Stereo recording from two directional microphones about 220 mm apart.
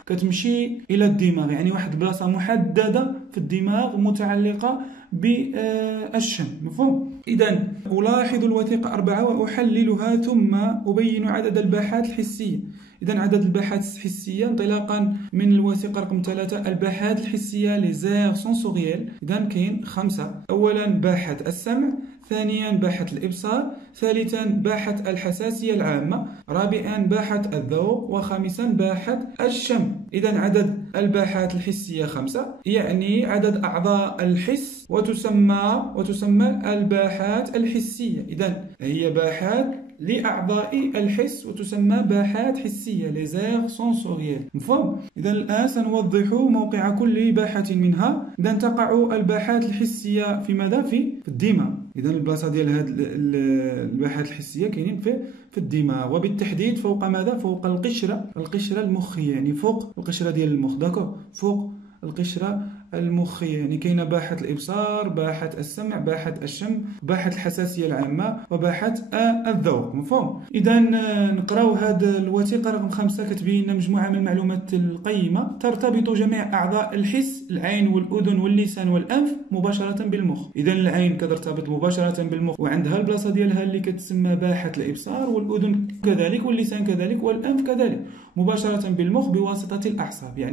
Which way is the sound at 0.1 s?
35° right (ahead or behind).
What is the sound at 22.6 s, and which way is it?
A man's voice, 45° right (ahead or behind).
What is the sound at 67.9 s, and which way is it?
Speech, 40° right (ahead or behind).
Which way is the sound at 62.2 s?
45° right (ahead or behind).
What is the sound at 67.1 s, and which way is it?
Speech, 40° right (ahead or behind).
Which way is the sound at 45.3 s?
35° right (ahead or behind).